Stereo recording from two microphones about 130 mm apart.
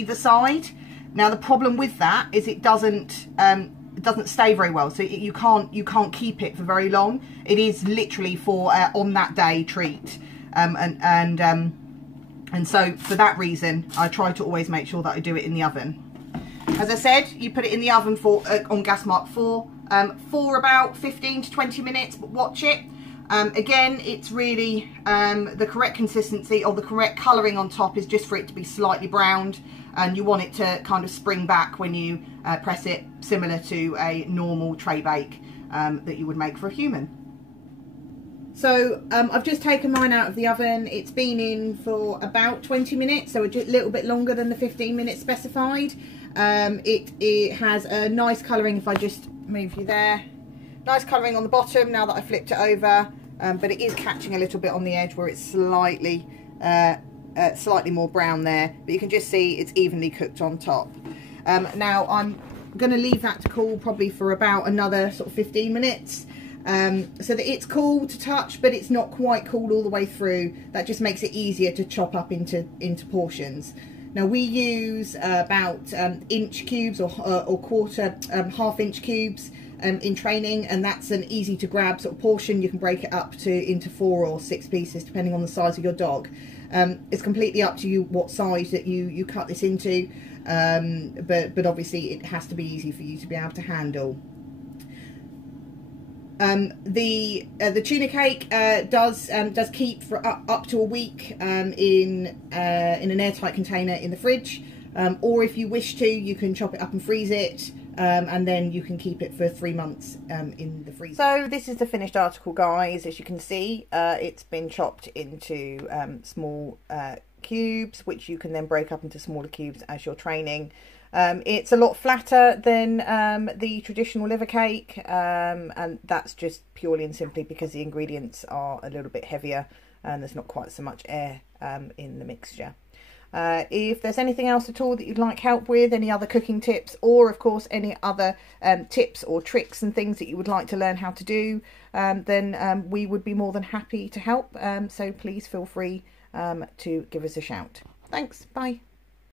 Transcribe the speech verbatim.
either side. Now the problem with that is it doesn't um, it doesn't stay very well, so it, you can't you can't keep it for very long. It is literally for uh, on that day treat, um, and and um, and so for that reason I try to always make sure that I do it in the oven. As I said, you put it in the oven for uh, on gas mark four um, for about fifteen to twenty minutes, but watch it. Um, again, it's really um, the correct consistency, or the correct colouring on top is just for it to be slightly browned, and you want it to kind of spring back when you uh, press it, similar to a normal tray bake um, that you would make for a human. So um, I've just taken mine out of the oven. It's been in for about twenty minutes, so a little bit longer than the fifteen minutes specified. Um, it, it has a nice colouring, if I just move you there. Nice colouring on the bottom now that I flipped it over, um, but it is catching a little bit on the edge where it's slightly uh, uh, slightly more brown there, but you can just see it's evenly cooked on top. Um, now I'm going to leave that to cool probably for about another sort of fifteen minutes, um, so that it's cool to touch, but it's not quite cool all the way through. That just makes it easier to chop up into, into portions. Now we use uh, about um, inch cubes or, uh, or quarter, um, half inch cubes um, in training, and that's an easy to grab sort of portion. You can break it up to into four or six pieces depending on the size of your dog. Um, it's completely up to you what size that you, you cut this into, um, but, but obviously it has to be easy for you to be able to handle. Um, the uh, the tuna cake uh, does um, does keep for up, up to a week um, in uh, in an airtight container in the fridge, um, or if you wish to, you can chop it up and freeze it, um, and then you can keep it for three months um, in the freezer. So this is the finished article, guys. As you can see, uh, it's been chopped into um, small uh, cubes, which you can then break up into smaller cubes as you're training. Um, it's a lot flatter than um, the traditional liver cake, um, and that's just purely and simply because the ingredients are a little bit heavier and there's not quite so much air um, in the mixture. Uh, if there's anything else at all that you'd like help with, any other cooking tips, or of course any other um, tips or tricks and things that you would like to learn how to do, um, then um, we would be more than happy to help. Um, so please feel free um, to give us a shout. Thanks, bye.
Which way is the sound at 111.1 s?
5° left (ahead or behind).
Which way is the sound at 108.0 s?
50° right (ahead or behind).